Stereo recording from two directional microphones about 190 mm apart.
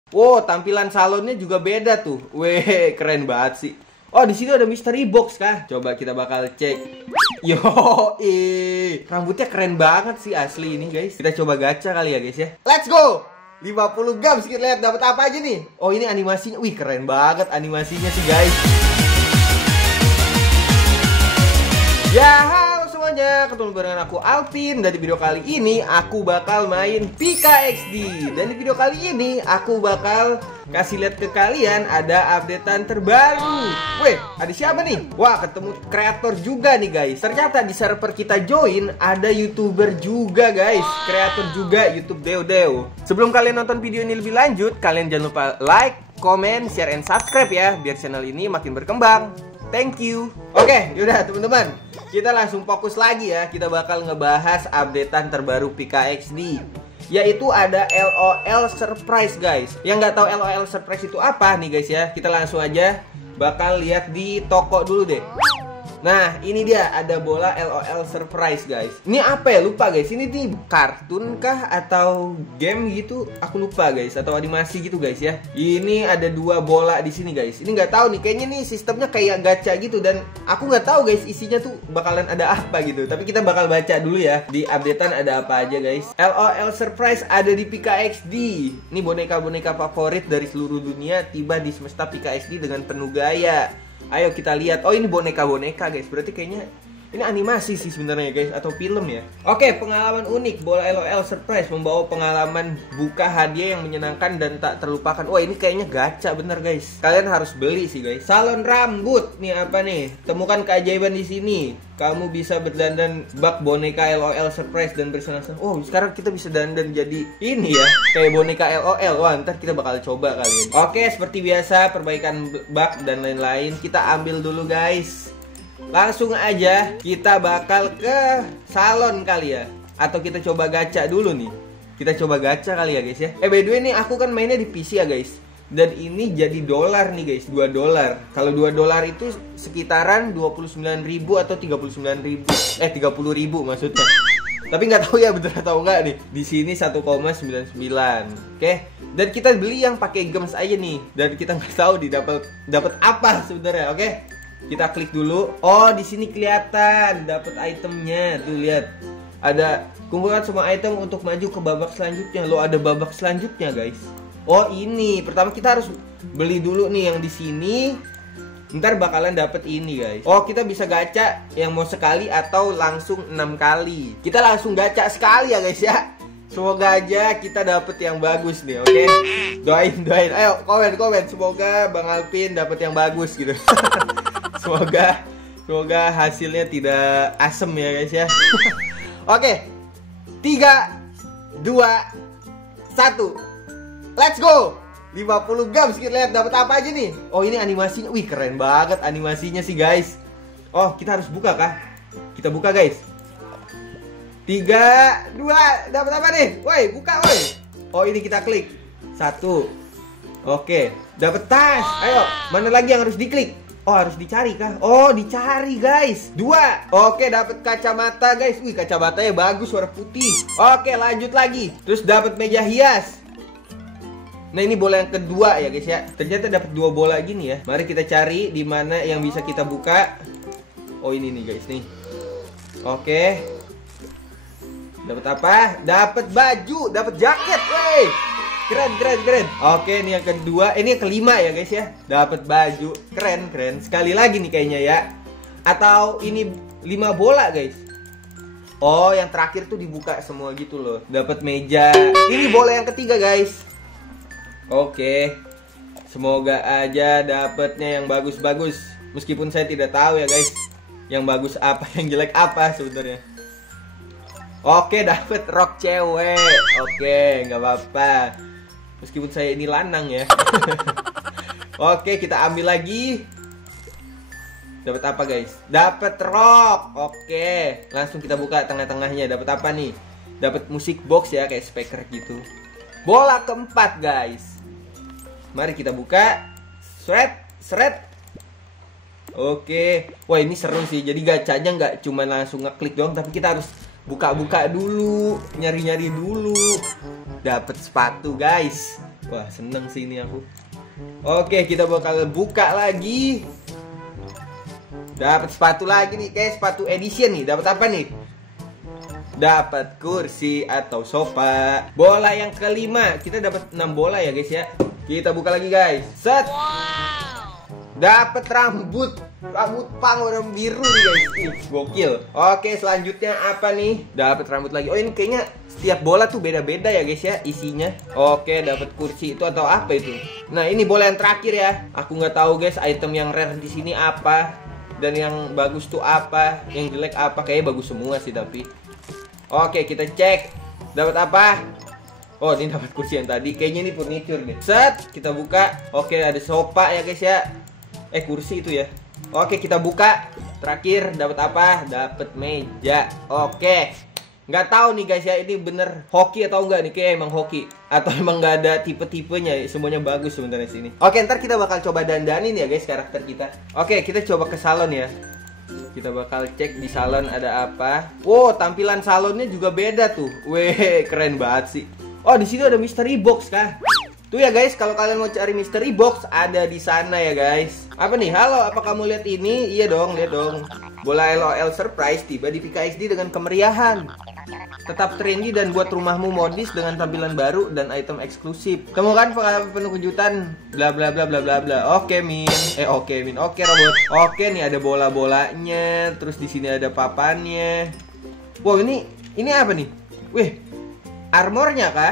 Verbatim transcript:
Wow, tampilan salonnya juga beda tuh. Weh, keren banget sih. Oh, di sini ada mystery box kah? Coba kita bakal cek. Yo, ih, rambutnya keren banget sih asli ini guys. Kita coba gacha kali ya guys ya. Let's go. lima puluh gams kita lihat dapat apa aja nih. Oh, ini animasinya. Wih, keren banget animasinya sih guys. Ya, halo semuanya, ketemu barengan aku Alvin. Dan di video kali ini aku bakal main Pika X D. Dan di video kali ini aku bakal kasih lihat ke kalian ada updatean terbaru. Weh, ada siapa nih? Wah, ketemu kreator juga nih guys. Ternyata di server kita join ada YouTuber juga guys, kreator juga YouTube Deo Deo. Sebelum kalian nonton video ini lebih lanjut, kalian jangan lupa like, comment, share, and subscribe ya, biar channel ini makin berkembang. Thank you. Oke, yaudah teman-teman, kita langsung fokus lagi ya. Kita bakal ngebahas updatean terbaru Pika X D, yaitu ada L O L Surprise guys. Yang nggak tahu L O L Surprise itu apa nih guys ya, kita langsung aja bakal lihat di toko dulu deh. Nah, ini dia ada bola L O L Surprise guys. Ini apa ya, lupa guys. Ini nih kartun kah atau game gitu, aku lupa guys, atau animasi gitu guys ya. Ini ada dua bola di sini guys. Ini nggak tahu nih, kayaknya nih sistemnya kayak gacha gitu, dan aku nggak tahu guys isinya tuh bakalan ada apa gitu. Tapi kita bakal baca dulu ya di updatean ada apa aja guys. L O L Surprise ada di Pika X D. Ini boneka-boneka favorit dari seluruh dunia tiba di semesta Pika X D dengan penuh gaya. Ayo kita lihat. Oh, ini boneka-boneka guys. Berarti kayaknya ini animasi sih sebenarnya guys, atau film ya. Oke, pengalaman unik. Bola L O L Surprise membawa pengalaman buka hadiah yang menyenangkan dan tak terlupakan. Wah, ini kayaknya gacha bener guys. Kalian harus beli sih guys. Salon rambut. Nih apa nih? Temukan keajaiban di sini. Kamu bisa berdandan bak boneka L O L Surprise dan bersenang-senang. Oh, sekarang kita bisa dandan jadi ini ya, kayak boneka L O L. Wah, ntar kita bakal coba kali ini. Oke, seperti biasa perbaikan bak dan lain-lain kita ambil dulu guys. Langsung aja kita bakal ke salon kali ya, atau kita coba gacha dulu nih. Kita coba gacha kali ya guys ya. Eh, by the way nih aku kan mainnya di P C ya guys. Dan ini jadi dolar nih guys, dua dolar. Kalau dua dolar itu sekitaran dua puluh sembilan ribu atau tiga puluh sembilan ribu. Eh, tiga puluh ribu maksudnya. Tapi nggak tahu ya bener atau enggak nih. Di sini satu koma sembilan sembilan. Oke. Dan kita beli yang pakai gems aja nih. Dan kita nggak tahu didapat dapat apa sebenarnya. Oke. Kita klik dulu. Oh, di sini kelihatan dapat itemnya. Tuh lihat. Ada kumpulkan semua item untuk maju ke babak selanjutnya. Loh, ada babak selanjutnya, guys. Oh, ini. Pertama kita harus beli dulu nih yang di sini. Ntar bakalan dapet ini, guys. Oh, kita bisa gacha yang mau sekali atau langsung enam kali. Kita langsung gacha sekali ya, guys ya. Semoga aja kita dapet yang bagus nih, oke? Okay? Doain, doain. Ayo, komen, komen. Semoga Bang Alvin dapet yang bagus gitu. Semoga semoga hasilnya tidak asem ya, guys ya. Oke. tiga dua satu. Let's go. lima puluh gams kita lihat dapat apa aja nih. Oh, ini animasinya. Wih, keren banget animasinya sih, guys. Oh, kita harus buka kah? Kita buka, guys. Tiga, dua, dapat apa nih? Woi, buka woi. Oh, ini kita klik. Satu. Oke, dapat tas. Ayo, mana lagi yang harus diklik? Oh, harus dicari kah? Oh, dicari guys. Dua. Oke, dapat kacamata guys. Wih, kacamatanya bagus, warna putih. Oke, lanjut lagi. Terus dapat meja hias. Nah, ini bola yang kedua ya guys ya. Ternyata dapat dua bola gini ya. Mari kita cari di mana yang bisa kita buka. Oh, ini nih guys nih. Oke. Dapat apa? Dapat baju, dapat jaket. Woi. Keren, keren, keren. Oke, ini yang kedua. Ini yang kelima ya guys ya. Dapat baju. Keren, keren. Sekali lagi nih kayaknya ya. Atau ini lima bola guys. Oh, yang terakhir tuh dibuka semua gitu loh. Dapat meja. Ini bola yang ketiga guys. Oke. Semoga aja dapatnya yang bagus-bagus. Meskipun saya tidak tahu ya guys. Yang bagus apa, yang jelek apa sebenarnya. Oke, dapet rok cewek. Oke, nggak apa-apa. Meskipun saya ini lanang ya. Oke, kita ambil lagi. Dapat apa guys? Dapat rok. Oke, langsung kita buka tengah-tengahnya. Dapat apa nih? Dapat musik box ya, kayak speaker gitu. Bola keempat guys. Mari kita buka. Sret, sret. Oke. Wah, ini seru sih. Jadi gacanya nggak cuma langsung ngeklik doang, tapi kita harus buka-buka dulu, nyari-nyari dulu. Dapat sepatu guys. Wah, seneng sih ini aku. Oke, kita bakal buka lagi. Dapat sepatu lagi nih, kayak sepatu edition nih. Dapat apa nih? Dapat kursi atau sofa. Bola yang kelima. Kita dapat enam bola ya guys ya. Kita buka lagi guys. Set. Dapat rambut. Rambut pang warna biru nih guys. Ih, gokil. Oke, selanjutnya apa nih? Dapat rambut lagi. Oh, ini kayaknya setiap bola tuh beda-beda ya guys ya isinya. Oke, dapat kursi itu atau apa itu? Nah, ini bola yang terakhir ya. Aku nggak tahu guys item yang rare di sini apa dan yang bagus tuh apa, yang jelek apa. Kayaknya bagus semua sih tapi. Oke, kita cek. Dapat apa? Oh, ini dapat kursi yang tadi. Kayaknya ini furniture deh. Set, kita buka. Oke, ada sofa ya guys ya. Eh, kursi itu ya. Oke, kita buka. Terakhir dapat apa? Dapat meja. Oke. Nggak tahu nih guys ya, ini bener hoki atau enggak nih? Kayak emang hoki atau emang nggak ada tipe-tipenya. Semuanya bagus sebenarnya sini. Oke, ntar kita bakal coba dandanin ya guys karakter kita. Oke, kita coba ke salon ya. Kita bakal cek di salon ada apa. Wow, tampilan salonnya juga beda tuh. Weh, keren banget sih. Oh, di sini ada mystery box kah? Tuh ya guys, kalau kalian mau cari mystery box ada di sana ya guys. Apa nih? Halo, apa kamu lihat ini? Iya dong, lihat dong. Bola L O L surprise tiba di P K X D dengan kemeriahan. Tetap trendy dan buat rumahmu modis dengan tampilan baru dan item eksklusif. Temukan penuh kejutan bla bla bla bla bla bla. Oke, Min. Eh, oke, Min. Oke, robot. Oke, nih ada bola-bolanya, terus di sini ada papannya. Wow, ini ini apa nih? Wih, armornya kah?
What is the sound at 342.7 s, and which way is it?
Speech, 25° left (ahead or behind).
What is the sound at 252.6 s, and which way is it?
Speech, 20° left (ahead or behind).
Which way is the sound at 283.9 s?
20° left (ahead or behind).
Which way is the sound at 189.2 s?
25° left (ahead or behind).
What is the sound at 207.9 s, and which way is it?
Speech, 35° left (ahead or behind).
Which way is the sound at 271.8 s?
30° left (ahead or behind).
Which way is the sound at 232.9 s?
30° left (ahead or behind).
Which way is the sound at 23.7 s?
25° left (ahead or behind).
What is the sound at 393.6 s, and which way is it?
Speech, centre (ahead or behind).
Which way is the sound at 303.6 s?
Centre (ahead or behind).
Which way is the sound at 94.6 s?
30° left (ahead or behind).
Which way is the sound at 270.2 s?
Centre (ahead or behind).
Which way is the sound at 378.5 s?
30° left (ahead or behind).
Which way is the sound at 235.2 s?
35° left (ahead or behind).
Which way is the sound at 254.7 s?
30° left (ahead or behind).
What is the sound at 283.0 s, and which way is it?
Speech, 25° left (ahead or behind).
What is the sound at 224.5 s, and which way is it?
Speech, 30° left (ahead or behind).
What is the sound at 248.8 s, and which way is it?
Speech, 30° left (ahead or behind).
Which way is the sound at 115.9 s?
25° left (ahead or behind).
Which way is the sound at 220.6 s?
30° left (ahead or behind).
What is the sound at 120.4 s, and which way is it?
Speech, centre (ahead or behind).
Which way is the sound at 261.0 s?
30° left (ahead or behind).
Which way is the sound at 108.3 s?
35° left (ahead or behind).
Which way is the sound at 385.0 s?
25° left (ahead or behind).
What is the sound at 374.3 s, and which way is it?
A man's voice, 25° left (ahead or behind).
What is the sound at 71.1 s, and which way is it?
Speech, 25° left (ahead or behind).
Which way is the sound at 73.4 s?
35° left (ahead or behind).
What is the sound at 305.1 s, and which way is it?
Speech, 35° left (ahead or behind).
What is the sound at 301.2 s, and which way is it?
Speech, 35° left (ahead or behind).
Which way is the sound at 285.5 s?
30° left (ahead or behind).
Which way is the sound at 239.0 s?
35° left (ahead or behind).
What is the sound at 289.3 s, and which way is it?
Speech, 30° left (ahead or behind).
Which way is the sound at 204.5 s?
35° left (ahead or behind).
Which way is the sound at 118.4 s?
25° left (ahead or behind).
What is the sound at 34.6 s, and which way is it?
Speech, 25° left (ahead or behind).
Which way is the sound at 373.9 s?
Centre (ahead or behind).